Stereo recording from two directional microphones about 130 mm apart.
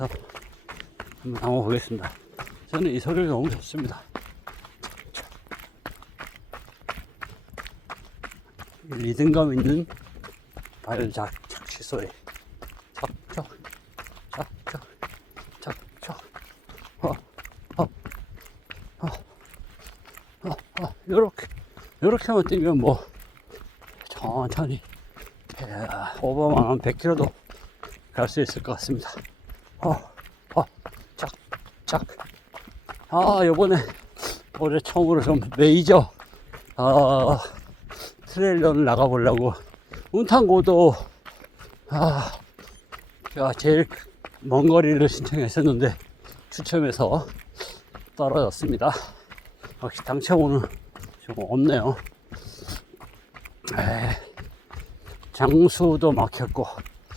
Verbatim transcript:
한번 나눠보겠습니다. 저는 이 소리가 너무 좋습니다. 리듬감 있는 발작 착취 소리. 척척, 척척, 척척. 어, 어, 어, 어, 어. 요렇게, 요렇게만 뛰면 뭐, 천천히, 오버만 한 백 킬로미터도 갈 수 있을 것 같습니다. 어, 어, 짝, 짝. 아, 요번에 올해 처음으로 좀 메이저, 어, 트레일러를 나가보려고. 운탄고도, 아, 제가 제일 먼 거리를 신청했었는데, 추첨해서 떨어졌습니다. 역시 당첨은 좀 없네요. 에이, 장수도 막혔고,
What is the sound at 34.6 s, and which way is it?
Speech, 35° left (ahead or behind).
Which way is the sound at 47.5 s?
35° left (ahead or behind).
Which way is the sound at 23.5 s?
30° left (ahead or behind).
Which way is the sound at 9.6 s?
25° left (ahead or behind).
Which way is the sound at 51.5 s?
30° left (ahead or behind).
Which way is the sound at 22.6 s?
35° left (ahead or behind).